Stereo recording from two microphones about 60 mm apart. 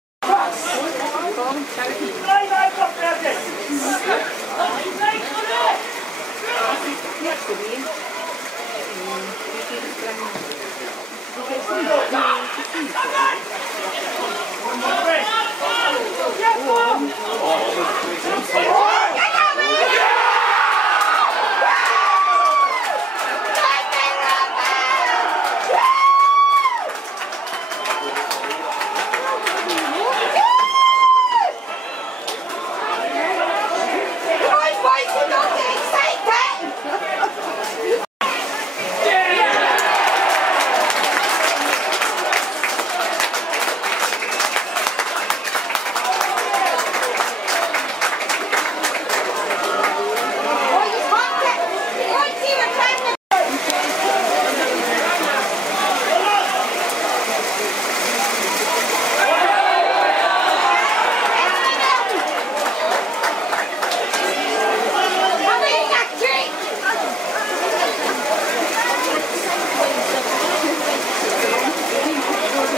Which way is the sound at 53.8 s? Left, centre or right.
Centre.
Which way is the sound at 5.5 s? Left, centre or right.
Left.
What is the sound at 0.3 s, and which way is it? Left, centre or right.
Chatter, left.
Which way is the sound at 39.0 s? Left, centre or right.
Centre.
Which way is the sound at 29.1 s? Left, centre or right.
Centre.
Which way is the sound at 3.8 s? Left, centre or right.
Centre.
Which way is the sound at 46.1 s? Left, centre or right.
Centre.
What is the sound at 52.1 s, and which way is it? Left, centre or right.
Children playing, centre.